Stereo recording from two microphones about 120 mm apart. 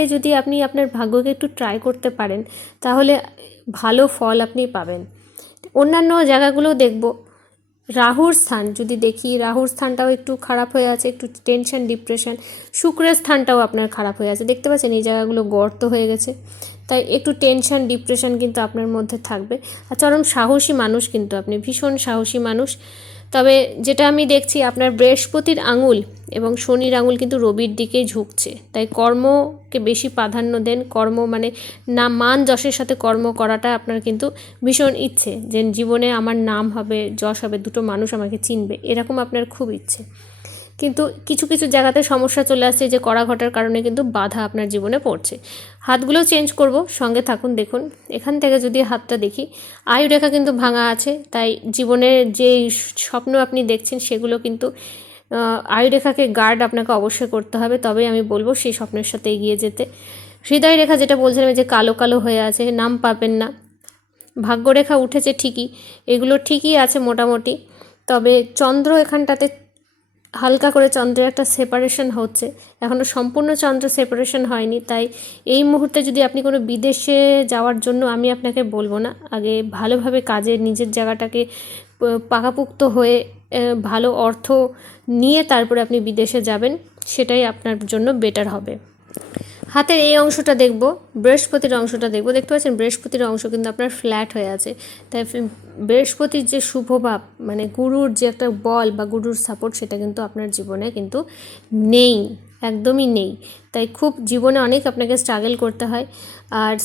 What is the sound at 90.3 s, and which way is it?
A woman's voice, 5° left (ahead or behind).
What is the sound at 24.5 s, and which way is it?
A woman's voice, 15° left (ahead or behind).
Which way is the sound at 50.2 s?
Centre (ahead or behind).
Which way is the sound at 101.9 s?
10° left (ahead or behind).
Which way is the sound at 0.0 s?
15° left (ahead or behind).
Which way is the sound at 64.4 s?
15° left (ahead or behind).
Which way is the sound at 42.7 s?
10° left (ahead or behind).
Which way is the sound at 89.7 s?
15° left (ahead or behind).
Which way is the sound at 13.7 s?
30° left (ahead or behind).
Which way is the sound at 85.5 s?
15° left (ahead or behind).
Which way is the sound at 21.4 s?
15° left (ahead or behind).